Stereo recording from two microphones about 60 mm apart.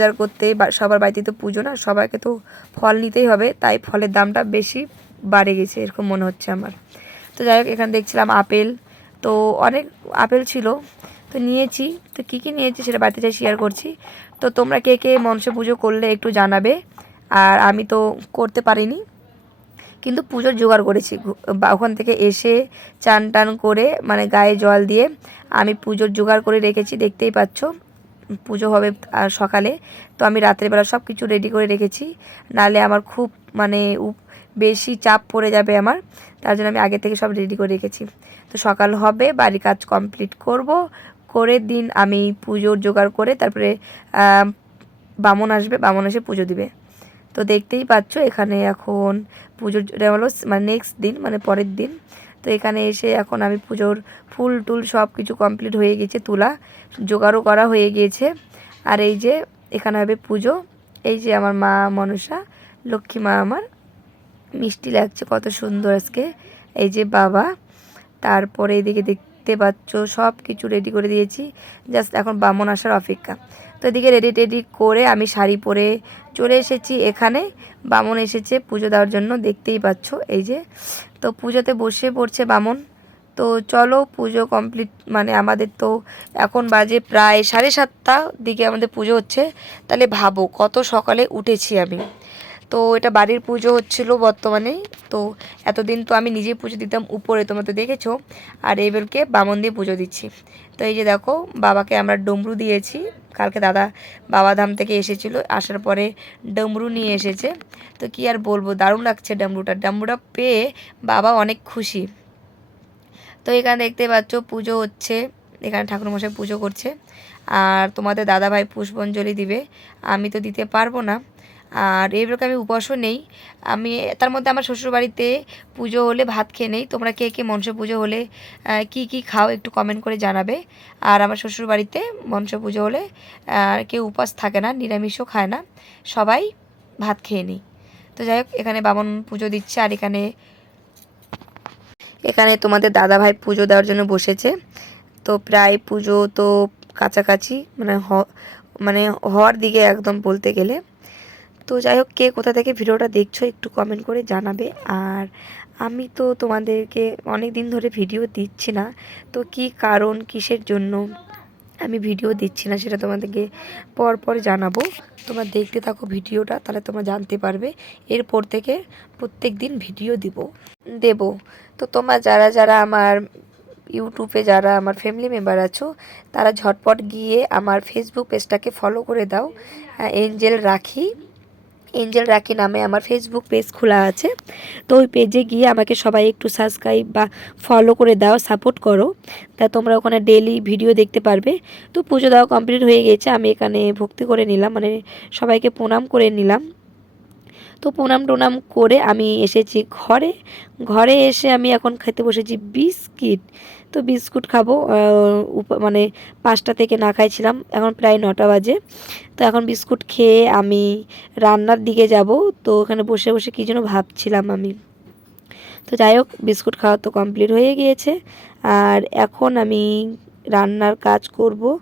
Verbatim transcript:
বাজার করতে সবার বাড়িতে তো পুজো না, সবাইকে তো ফল নিতেই হবে, তাই ফলের দামটা বেশি বাড়ে গেছে এরকম মনে হচ্ছে আমার। তো যাই হোক এখানে দেখছিলাম আপেল, তো অনেক আপেল ছিল তো নিয়েছি। তো কী কী নিয়েছি সেটা বাড়িতে যাই শেয়ার করছি। তো তোমরা কে কে মনসা পুজো করলে একটু জানাবে। আর আমি তো করতে পারিনি, কিন্তু পুজোর জোগাড় করেছি। ওখান থেকে এসে চান টান করে মানে গায়ে জল দিয়ে আমি পুজোর জোগাড় করে রেখেছি, দেখতেই পাচ্ছ পুজো হবে সকালে। তো আমি রাত্রেবেলা সব কিছু রেডি করে রেখেছি, নাহলে আমার খুব মানে বেশি চাপ পড়ে যাবে আমার, তার জন্য আমি আগে থেকে সব রেডি করে রেখেছি। তো সকাল হবে, বাড়ির কাজ কমপ্লিট করব, করে দিন আমি পুজোর জোগাড় করে তারপরে বামন আসবে, বামন এসে পুজো দিবে। তো দেখতেই পাচ্ছ এখানে এখন পুজোর হলো মানে নেক্সট দিন মানে পরের দিন। তো এখানে এসে এখন আমি পুজোর ফুল টুল সব কিছু কমপ্লিট হয়ে গেছে, তোলা জোগাড়ও করা হয়ে গিয়েছে। আর এই যে এখানে হবে পুজো, এই যে আমার মা মনসা লক্ষ্মী মা আমার, মিষ্টি লাগছে কত সুন্দর আজকে। এই যে বাবা, তারপরে এদিকে দেখতে পাচ্ছ সব কিছু রেডি করে দিয়েছি, জাস্ট এখন বামন আসার অপেক্ষা। তো এদিকে রেডি টেডি করে আমি শাড়ি পরে চলে এসেছি এখানে। বামন এসেছে পুজো দেওয়ার জন্য, দেখতেই পাচ্ছ এই যে। তো পুজোতে বসে পড়ছে বামন। তো চলো পুজো কমপ্লিট, মানে আমাদের তো এখন বাজে প্রায় সাড়ে সাতটা দিকে আমাদের পুজো হচ্ছে। তাহলে ভাবো কত সকালে উঠেছি আমি। তো এটা বাড়ির পুজো হচ্ছিল বর্তমানে। তো এতদিন তো আমি নিজেই পুজো দিতাম উপরে, তোমরা তো দেখেছো। আর এবারকে বামন দিয়ে পুজো দিচ্ছি। তো এই যে দেখো বাবাকে আমরা ডমরু দিয়েছি, কালকে দাদা বাবাধাম থেকে এসেছিলো, আসার পরে ডমরু নিয়ে এসেছে। তো কি আর বলবো, দারুণ লাগছে ডমরুটা, ডমরুটা পেয়ে বাবা অনেক খুশি। তো এখানে দেখতে পাচ্ছ পুজো হচ্ছে, এখানে ঠাকুরমশাই পুজো করছে। আর তোমাদের দাদাভাই পুষ্পাঞ্জলি দিবে, আমি তো দিতে পারবো না। আর এইভাবে আমি উপাসও নেই, আমি তার মধ্যে আমার শ্বশুরবাড়িতে পুজো হলে ভাত খেয়ে নেই। তোমরা কে কে মনসা পুজো হলে কি কি খাও একটু কমেন্ট করে জানাবে। আর আমার শ্বশুরবাড়িতে মনসা পুজো হলে কেউ উপাস থাকে না, নিরামিষও খায় না, সবাই ভাত খেয়ে নেই। তো যাই হোক এখানে বামন পুজো দিচ্ছে। আর এখানে এখানে তোমাদের দাদাভাই পুজো দেওয়ার জন্য বসেছে। তো প্রায় পুজো তো কাছাকাছি মানে হ মানে হওয়ার দিকে একদম বলতে গেলে। তো যাই হোক কে কোথা থেকে ভিডিওটা দেখছো একটু কমেন্ট করে জানাবে। আর আমি তো তোমাদেরকে অনেক দিন ধরে ভিডিও দিচ্ছি না, তো কি কারণ কিসের জন্য আমি ভিডিও দিচ্ছি না সেটা তোমাদেরকে পর পর জানাবো। তোমরা দেখতে থাকো ভিডিওটা, তাহলে তোমরা জানতে পারবে। এরপর থেকে প্রত্যেক দিন ভিডিও দিব দেব তো তোমরা যারা যারা আমার ইউটিউবে যারা আমার ফ্যামিলি মেম্বার আছো তারা ঝটপট গিয়ে আমার ফেসবুক পেজটাকে ফলো করে দাও। এঞ্জেল রাখি এঞ্জেল রাখি নামে আমার ফেসবুক পেজ খোলা আছে। তো ওই পেজে গিয়ে আমাকে সবাই একটু সাবস্ক্রাইব বা ফলো করে দাও, সাপোর্ট করো, তা তোমরা ওখানে ডেইলি ভিডিও দেখতে পারবে। তো পুজো দেওয়া কমপ্লিট হয়ে গেছে, আমি এখানে ভক্তি করে নিলাম, মানে সবাইকে প্রণাম করে নিলাম। তো প্রণাম টোনাম করে আমি এসেছি ঘরে। ঘরে এসে আমি এখন খেতে বসেছি বিস্কিট। তো বিস্কুট খাবো, মানে পাঁচটা থেকে না খাইছিলাম, এখন প্রায় নটা বাজে। তো এখন বিস্কুট খেয়ে আমি রান্নার দিকে যাব। তো ওখানে বসে বসে কী যেন ভাবছিলাম আমি। তো যাই হোক বিস্কুট খাওয়া তো কমপ্লিট হয়ে গিয়েছে। আর এখন আমি রান্নার কাজ করব।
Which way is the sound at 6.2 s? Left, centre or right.
Right.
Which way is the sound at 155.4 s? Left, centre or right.
Right.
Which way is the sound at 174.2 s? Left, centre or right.
Right.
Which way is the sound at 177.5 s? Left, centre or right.
Right.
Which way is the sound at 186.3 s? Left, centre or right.
Centre.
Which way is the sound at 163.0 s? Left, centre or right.
Right.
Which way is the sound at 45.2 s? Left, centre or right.
Right.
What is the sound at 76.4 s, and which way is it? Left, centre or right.
A woman's voice, right.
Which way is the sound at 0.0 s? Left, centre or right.
Right.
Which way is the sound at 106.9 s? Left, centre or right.
Right.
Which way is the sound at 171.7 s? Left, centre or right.
Right.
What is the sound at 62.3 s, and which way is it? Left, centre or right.
A woman's voice, right.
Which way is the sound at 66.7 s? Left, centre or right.
Right.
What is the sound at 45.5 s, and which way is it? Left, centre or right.
A woman's voice, right.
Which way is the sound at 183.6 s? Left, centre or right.
Centre.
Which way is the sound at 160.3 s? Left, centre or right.
Right.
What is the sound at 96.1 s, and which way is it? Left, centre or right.
Speech, centre.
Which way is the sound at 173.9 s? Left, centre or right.
Right.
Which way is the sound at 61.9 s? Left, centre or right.
Right.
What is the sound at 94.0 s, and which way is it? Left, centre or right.
Speech, right.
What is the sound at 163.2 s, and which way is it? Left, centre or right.
Speech, right.